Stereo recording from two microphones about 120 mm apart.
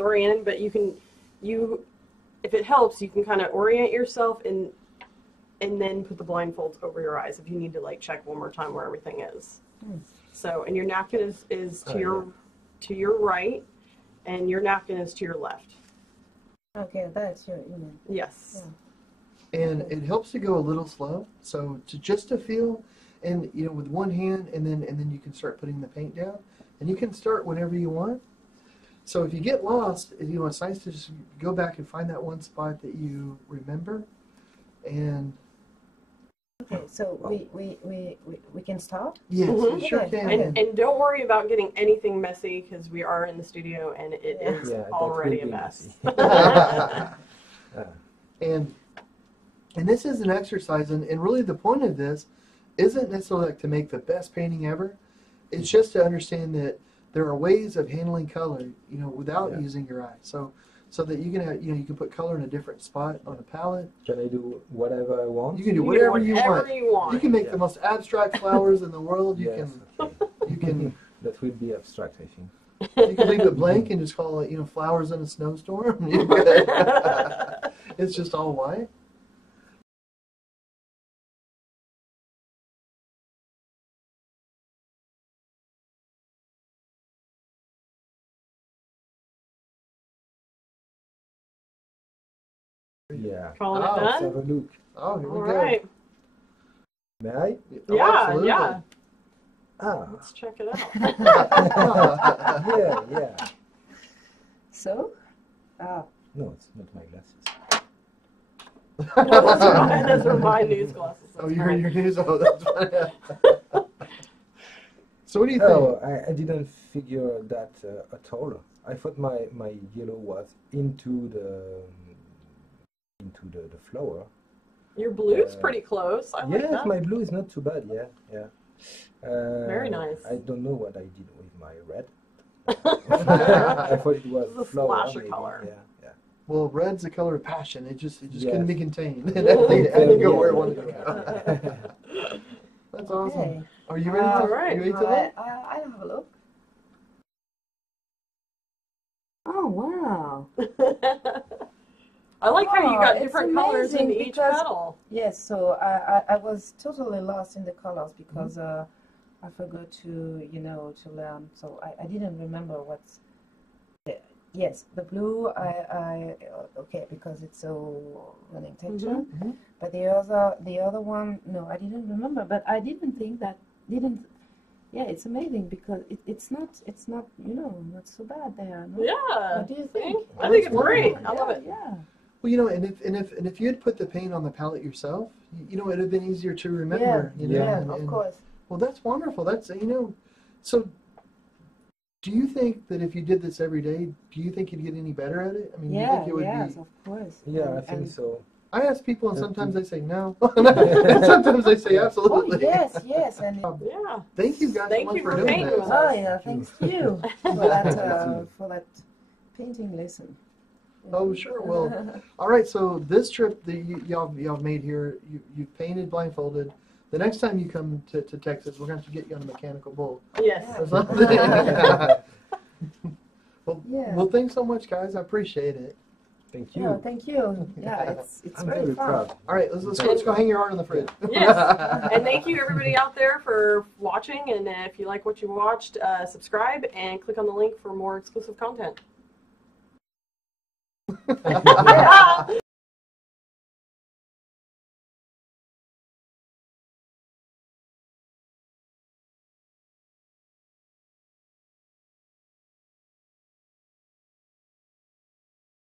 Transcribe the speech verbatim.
oriented, but you can, you, if it helps, you can kind of orient yourself and and then put the blindfolds over your eyes if you need to like check one more time where everything is. Mm. So, and your napkin is, is to oh, your yeah. to your right, and your napkin is to your left. Okay, that's your image. Yes. Yeah. And it helps to go a little slow, so to just to feel, and you know, with one hand, and then and then you can start putting the paint down, and you can start whenever you want. So if you get lost, you know, it's nice to just go back and find that one spot that you remember, and. Okay, so we, we, we, we, we can start? Yes, mm-hmm. we sure can. And, and don't worry about getting anything messy, because we are in the studio and it yeah. is yeah, already a mess. and and this is an exercise, and, and really the point of this isn't necessarily like to make the best painting ever. It's just to understand that there are ways of handling color, you know, without yeah. using your eye. So So that you can have, you know, you can put color in a different spot on a palette. Can I do whatever I want? You can do whatever you, whatever you, want. you want. You can make yeah. the most abstract flowers in the world. You yes, can, okay. you can. That would be abstract, I think. You can leave it blank and just call it, you know, flowers in a snowstorm. It's just all white. Yeah. Calling oh, it done? Let's have a look. Oh, here All we go. Right. May I? Oh, yeah, absolutely. yeah. Ah. Let's check it out. yeah, yeah. So? Ah. No, it's not my glasses. No, those are my, those are my news glasses. That's oh, you're your news? Oh, that's fine. So what do you think? Oh, I, I didn't figure that uh, at all. I thought my, my yellow was into the... into the, the flower. Your blue's uh, pretty close. I like yes, that. my blue is not too bad, yeah. yeah. Uh, Very nice. I don't know what I did with my red. I thought it was a flower, maybe. color. Yeah, yeah. Well, red's the color of passion. It just it just yes. couldn't be contained. It had to go where it wanted to go. That's awesome. Okay. Are you ready uh, to, right. you ready to look? I, I, I'll have a look. Oh, wow. I like oh, how you got different colors in each petal. Yes, so I, I, I was totally lost in the colors because mm-hmm. uh, I forgot to, you know, to learn. So I, I didn't remember what's the, yes, the blue, I, I, okay, because it's so running texture. Mm-hmm. But the other, the other one, no, I didn't remember. But I didn't think that, didn't, yeah, it's amazing because it, it's not, it's not, you know, not so bad there. No? Yeah. What do you think? I think it's great. I love it. Yeah. Well, you know, and if and if and if you had put the paint on the palette yourself, you, you know, it'd have been easier to remember. Yeah, you know, yeah, and, of and, course. Well, that's wonderful. That's you know, so. Do you think that if you did this every day, do you think you'd get any better at it? I mean, yeah, you think it would yes, be, of course. Yeah, and, I think so. I ask people, and sometimes they say no, and sometimes they say absolutely. Oh, yes, yes, and um, yeah. Thank you guys thank so much for, for doing this. Oh yeah, thanks to you for that uh, for that painting lesson. Oh sure. Well, all right. So this trip that y'all y'all made here, you you painted blindfolded. The next time you come to, to Texas, we're going to have to get you on a mechanical bull. Yes. Or well, yeah. well, thanks so much, guys. I appreciate it. Thank you. Oh, thank you. Yeah, it's it's I'm very fun. Proud. All right, let's let's go, let's go hang your art on the fridge. Yes. And thank you everybody out there for watching. And uh, if you like what you watched, uh, subscribe and click on the link for more exclusive content. Yeah.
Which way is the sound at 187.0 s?
25° left (ahead or behind).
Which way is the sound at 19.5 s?
Centre (ahead or behind).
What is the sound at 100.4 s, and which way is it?
A man's voice, 10° left (ahead or behind).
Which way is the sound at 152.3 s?
10° left (ahead or behind).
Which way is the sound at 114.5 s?
Centre (ahead or behind).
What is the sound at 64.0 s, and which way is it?
A man's voice, 15° right (ahead or behind).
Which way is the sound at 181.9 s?
Centre (ahead or behind).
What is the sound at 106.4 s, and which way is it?
Speech, 20° right (ahead or behind).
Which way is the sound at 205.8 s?
30° left (ahead or behind).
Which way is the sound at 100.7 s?
25° left (ahead or behind).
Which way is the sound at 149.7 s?
20° left (ahead or behind).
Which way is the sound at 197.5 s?
20° right (ahead or behind).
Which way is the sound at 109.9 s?
15° left (ahead or behind).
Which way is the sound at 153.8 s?
15° left (ahead or behind).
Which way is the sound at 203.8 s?
10° left (ahead or behind).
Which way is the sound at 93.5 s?
5° left (ahead or behind).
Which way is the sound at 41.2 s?
15° left (ahead or behind).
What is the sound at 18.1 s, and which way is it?
Speech, 15° left (ahead or behind).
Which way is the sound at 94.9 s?
Centre (ahead or behind).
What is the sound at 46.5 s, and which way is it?
Speech, centre (ahead or behind).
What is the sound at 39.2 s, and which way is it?
Speech, centre (ahead or behind).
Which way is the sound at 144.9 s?
30° left (ahead or behind).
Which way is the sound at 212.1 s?
Centre (ahead or behind).